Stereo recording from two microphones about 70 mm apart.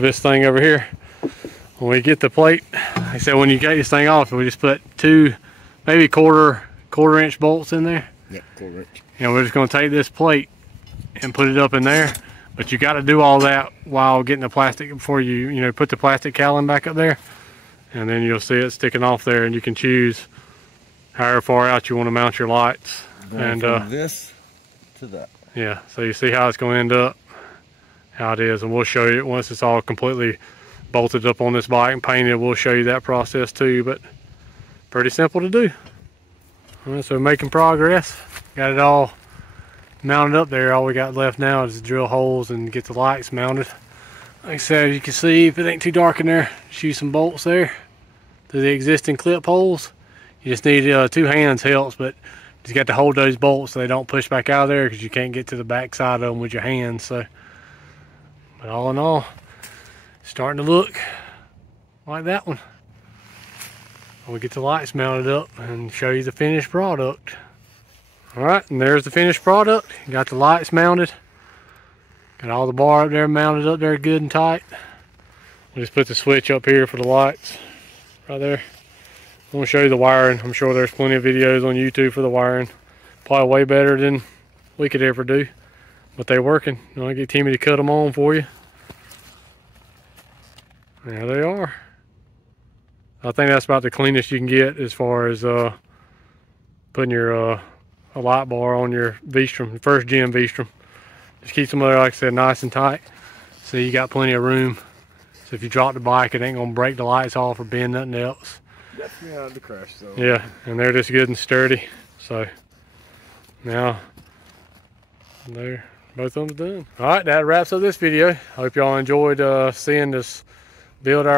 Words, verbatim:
This thing over here, when we get the plate, like I said, when you get this thing off, we just put two, maybe quarter quarter inch bolts in there. Yep, quarter inch. And we're just going to take this plate and put it up in there. But you got to do all that while getting the plastic before you, you know, put the plastic cowling back up there. And then you'll see it sticking off there, and you can choose however far out you want to mount your lights. Going and from uh, this to that. Yeah, so you see how it's going to end up, how it is, and we'll show you once it's all completely bolted up on this bike and painted. We'll show you that process too, but pretty simple to do. All right, so we're making progress. Got it all mounted up there. All we got left now is to drill holes and get the lights mounted. Like I said, you can see if it ain't too dark in there, shoot some bolts there to the existing clip holes. You just need uh, two hands helps, but you got to hold those bolts so they don't push back out of there, because you can't get to the back side of them with your hands. So, but all in all, starting to look like that one. We'll get the lights mounted up and show you the finished product. All right, and there's the finished product. You got the lights mounted. Got all the bar up there mounted up there good and tight. We'll just put the switch up here for the lights right there. I'm going to show you the wiring. I'm sure there's plenty of videos on YouTube for the wiring. Probably way better than we could ever do. But they're working. I'll get Timmy to cut them on for you. There they are. I think that's about the cleanest you can get as far as uh, putting your uh, a light bar on your V-Strom, first gen V-Strom. Just keeps them there, like I said, nice and tight. So you got plenty of room. So if you drop the bike, it ain't gonna break the lights off or bend nothing else. Definitely out of the crash zone. Yeah, and they're just good and sturdy. So now there, both of them done. All right, that wraps up this video. I hope y'all enjoyed uh, seeing us build our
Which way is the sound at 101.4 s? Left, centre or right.
Left.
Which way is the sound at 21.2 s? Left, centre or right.
Left.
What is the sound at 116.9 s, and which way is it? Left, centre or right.
Speech, right.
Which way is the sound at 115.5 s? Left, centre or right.
Left.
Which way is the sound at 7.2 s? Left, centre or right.
Centre.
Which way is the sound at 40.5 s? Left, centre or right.
Left.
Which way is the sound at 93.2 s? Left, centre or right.
Left.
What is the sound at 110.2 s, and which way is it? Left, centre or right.
Speech, left.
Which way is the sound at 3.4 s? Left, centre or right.
Centre.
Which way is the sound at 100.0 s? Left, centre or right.
Left.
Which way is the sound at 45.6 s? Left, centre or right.
Centre.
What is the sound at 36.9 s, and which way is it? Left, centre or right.
Speech, left.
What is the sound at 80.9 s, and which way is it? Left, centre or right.
Speech, left.